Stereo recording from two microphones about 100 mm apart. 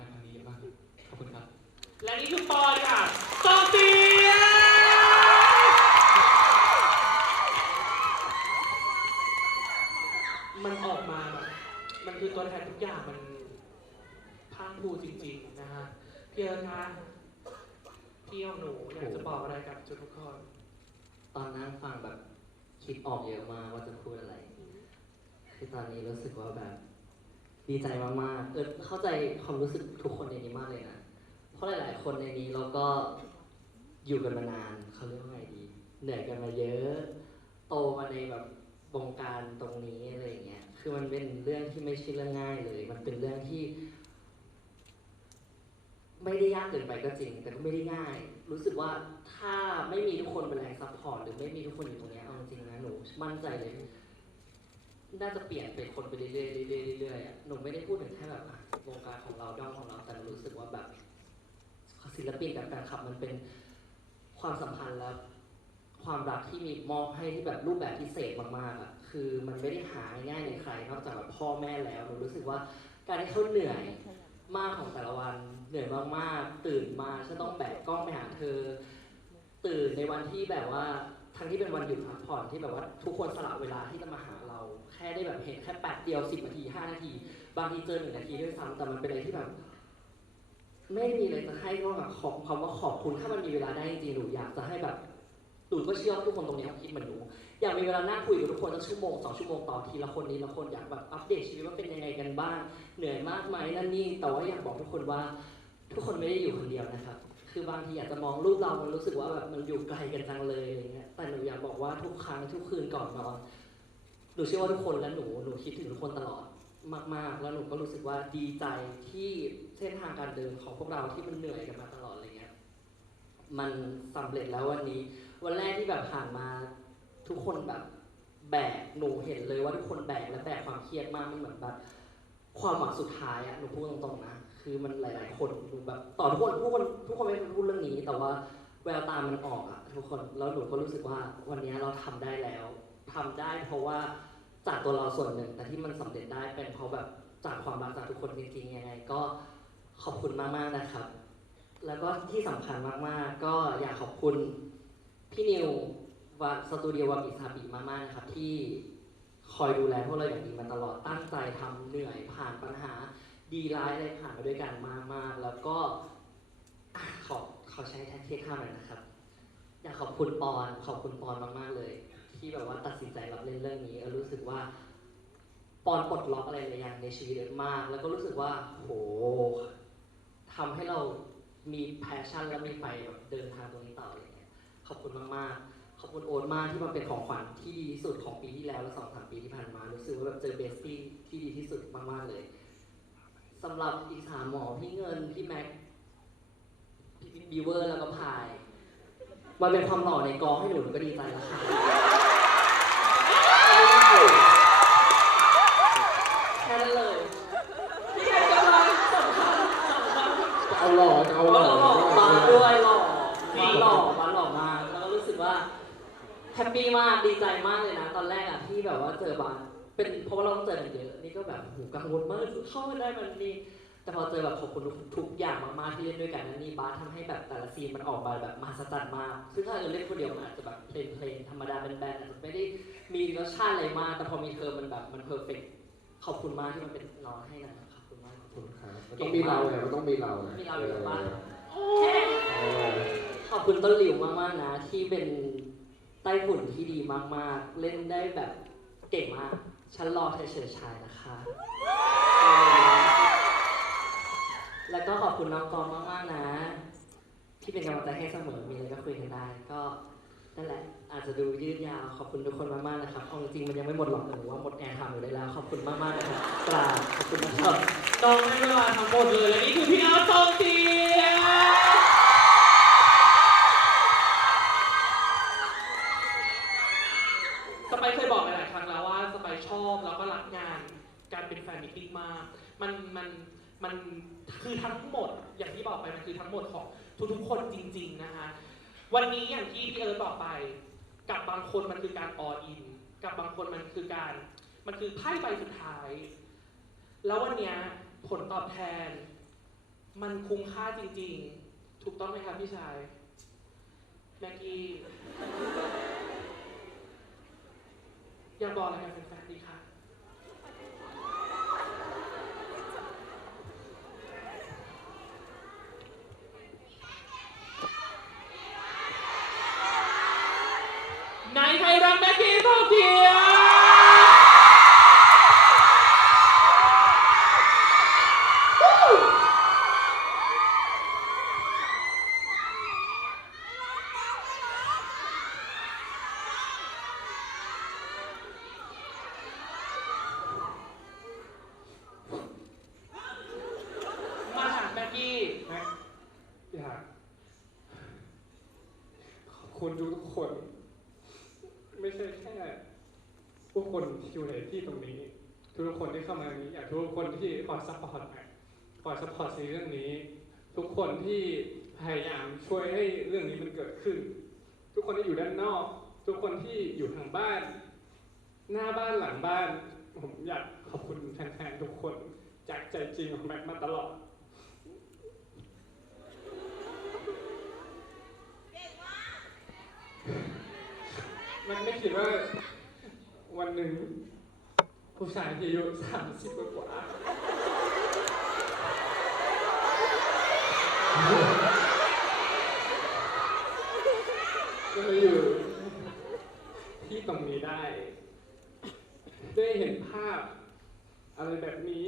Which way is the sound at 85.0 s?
55° left (ahead or behind).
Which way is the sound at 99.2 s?
55° left (ahead or behind).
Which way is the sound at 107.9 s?
60° left (ahead or behind).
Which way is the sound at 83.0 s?
60° left (ahead or behind).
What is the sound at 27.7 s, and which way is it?
A man's voice, 55° left (ahead or behind).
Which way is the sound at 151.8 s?
55° left (ahead or behind).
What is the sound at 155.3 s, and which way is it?
Speech, 60° left (ahead or behind).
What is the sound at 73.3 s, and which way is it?
A man's voice, 60° left (ahead or behind).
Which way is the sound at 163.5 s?
55° left (ahead or behind).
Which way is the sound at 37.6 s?
55° left (ahead or behind).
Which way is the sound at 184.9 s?
50° left (ahead or behind).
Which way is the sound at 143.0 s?
55° left (ahead or behind).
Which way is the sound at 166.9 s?
55° left (ahead or behind).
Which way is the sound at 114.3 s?
55° left (ahead or behind).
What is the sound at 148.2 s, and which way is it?
A man's voice, 40° left (ahead or behind).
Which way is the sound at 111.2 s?
55° left (ahead or behind).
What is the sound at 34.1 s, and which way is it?
A man's voice, 55° left (ahead or behind).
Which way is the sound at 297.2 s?
55° left (ahead or behind).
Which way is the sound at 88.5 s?
55° left (ahead or behind).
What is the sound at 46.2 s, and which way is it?
A woman's voice, 55° left (ahead or behind).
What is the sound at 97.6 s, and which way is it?
Speech, 55° left (ahead or behind).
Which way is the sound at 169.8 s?
55° left (ahead or behind).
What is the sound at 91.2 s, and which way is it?
Speech, 60° left (ahead or behind).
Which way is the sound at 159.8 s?
55° left (ahead or behind).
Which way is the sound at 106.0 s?
55° left (ahead or behind).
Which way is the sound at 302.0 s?
55° left (ahead or behind).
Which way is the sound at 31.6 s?
55° left (ahead or behind).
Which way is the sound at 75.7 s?
55° left (ahead or behind).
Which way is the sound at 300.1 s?
55° left (ahead or behind).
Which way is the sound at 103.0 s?
55° left (ahead or behind).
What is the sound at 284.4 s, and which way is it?
A man's voice, 55° left (ahead or behind).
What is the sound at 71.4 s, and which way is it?
A man's voice, 35° left (ahead or behind).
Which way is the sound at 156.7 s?
55° left (ahead or behind).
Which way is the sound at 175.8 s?
55° left (ahead or behind).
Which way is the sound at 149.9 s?
55° left (ahead or behind).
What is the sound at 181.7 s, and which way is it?
A man's voice, 55° left (ahead or behind).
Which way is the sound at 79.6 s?
60° left (ahead or behind).